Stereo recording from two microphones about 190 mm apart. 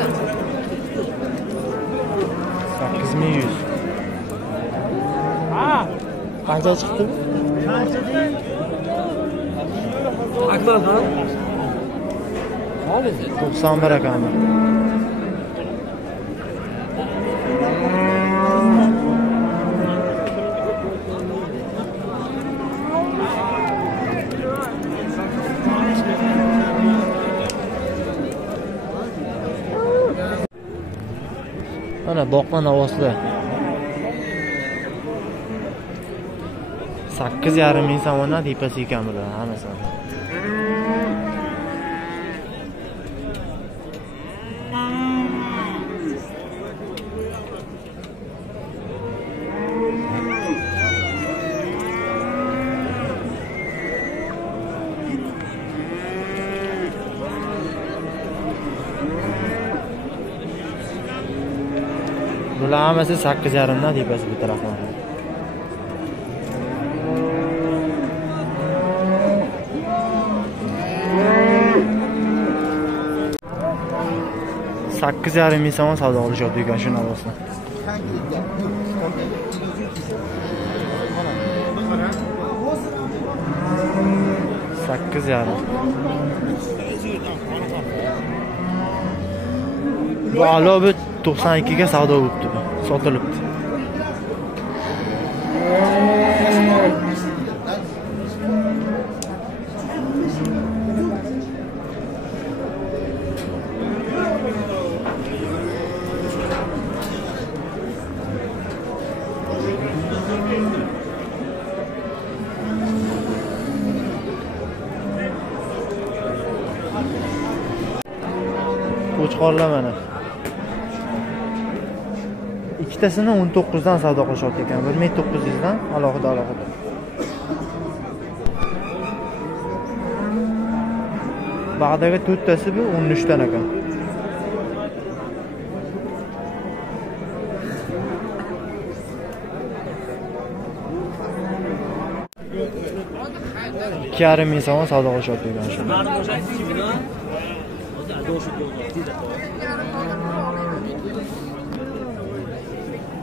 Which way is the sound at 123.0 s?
5° left (ahead or behind).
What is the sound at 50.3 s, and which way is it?
Cat, 40° right (ahead or behind).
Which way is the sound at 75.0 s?
5° right (ahead or behind).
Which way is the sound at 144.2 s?
Centre (ahead or behind).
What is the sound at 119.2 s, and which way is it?
Speech, centre (ahead or behind).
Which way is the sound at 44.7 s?
35° right (ahead or behind).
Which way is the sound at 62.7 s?
5° left (ahead or behind).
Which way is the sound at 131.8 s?
10° left (ahead or behind).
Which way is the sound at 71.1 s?
50° right (ahead or behind).